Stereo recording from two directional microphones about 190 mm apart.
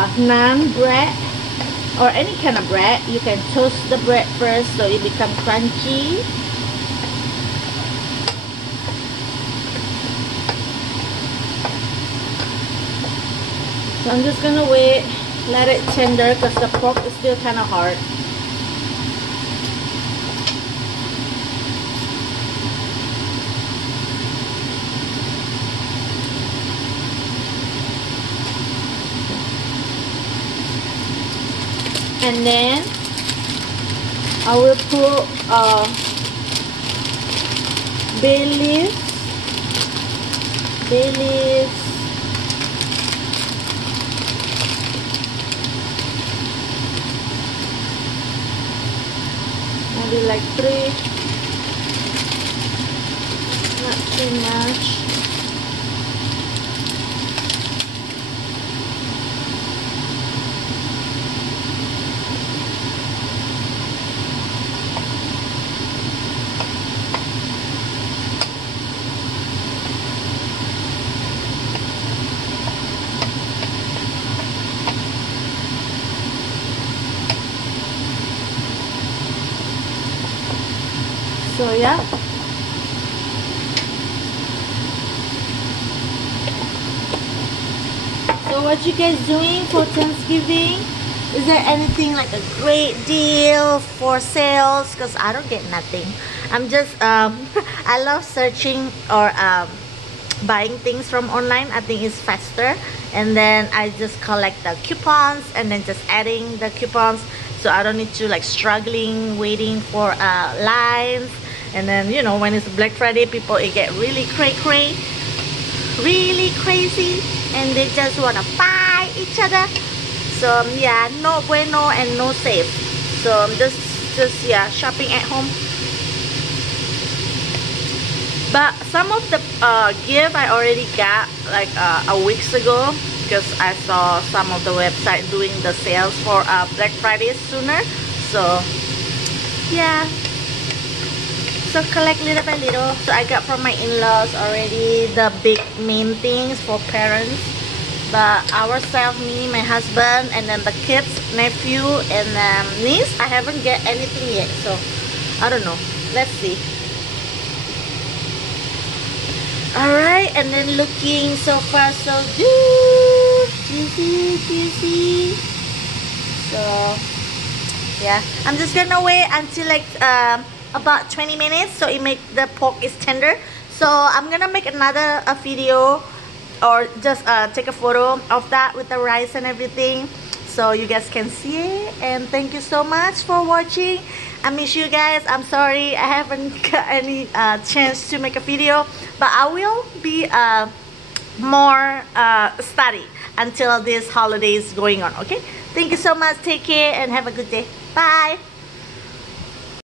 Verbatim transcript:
naan bread or any kind of bread. You can toast the bread first so it becomes crunchy. So I'm just gonna wait, let it tender because the pork is still kind of hard. And then I will put uh, bay leaves, bay leaves, maybe like three, not too much. So yeah, so what you guys doing for Thanksgiving? Is there anything like a great deal for sales? Because I don't get nothing. I'm just um, I love searching or um, buying things from online. I think it's faster, and then I just collect the coupons and then just adding the coupons, so I don't need to like struggling waiting for uh, lines. And then, you know, when it's Black Friday, people, it get really cray cray, really crazy, and they just want to fight each other. So yeah, no bueno and no safe. So I'm just, just yeah, shopping at home. But some of the uh, gift I already got like uh, a weeks ago, because I saw some of the website doing the sales for uh, Black Friday sooner. So yeah. So collect little by little. So I got from my in-laws already the big main things for parents, but ourselves, me, my husband, and then the kids, nephew, and um, niece, I haven't get anything yet. So I don't know. Let's see. Alright, and then looking so far so good. Juicy, juicy. So yeah, I'm just gonna wait until like um about twenty minutes so it make the pork is tender. So I'm gonna make another a video or just uh, take a photo of that with the rice and everything so you guys can see it. And thank you so much for watching. I miss you guys. I'm sorry I haven't got any uh, chance to make a video, but I will be uh, more uh, study until this holiday is going on. Okay, thank you so much. Take care and have a good day. Bye.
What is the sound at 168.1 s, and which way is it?
Speech, 15° left (ahead or behind).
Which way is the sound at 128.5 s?
5° left (ahead or behind).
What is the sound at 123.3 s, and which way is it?
Speech, 10° left (ahead or behind).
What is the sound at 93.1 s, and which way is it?
A woman's voice, 20° left (ahead or behind).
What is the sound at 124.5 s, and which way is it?
Speech, 10° left (ahead or behind).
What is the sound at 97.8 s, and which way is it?
A woman's voice, 15° left (ahead or behind).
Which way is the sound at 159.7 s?
10° left (ahead or behind).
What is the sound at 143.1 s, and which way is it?
Speech, 10° left (ahead or behind).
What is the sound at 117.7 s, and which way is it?
Speech, 10° left (ahead or behind).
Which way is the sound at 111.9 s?
5° left (ahead or behind).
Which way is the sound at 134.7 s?
10° left (ahead or behind).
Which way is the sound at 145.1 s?
15° left (ahead or behind).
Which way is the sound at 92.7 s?
5° left (ahead or behind).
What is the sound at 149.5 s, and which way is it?
Speech, 10° left (ahead or behind).